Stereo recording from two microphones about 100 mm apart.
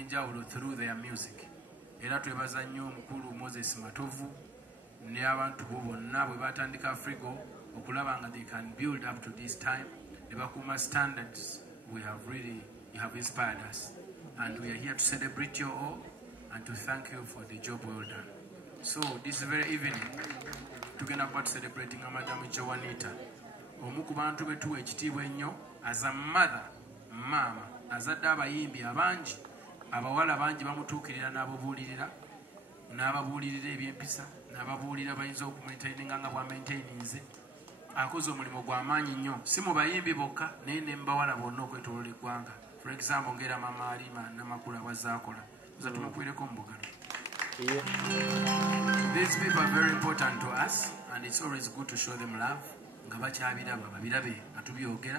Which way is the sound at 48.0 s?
15° right (ahead or behind).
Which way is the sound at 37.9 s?
15° right (ahead or behind).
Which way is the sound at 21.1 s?
20° right (ahead or behind).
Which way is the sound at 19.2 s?
15° right (ahead or behind).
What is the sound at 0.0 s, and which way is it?
A man's voice, 15° right (ahead or behind).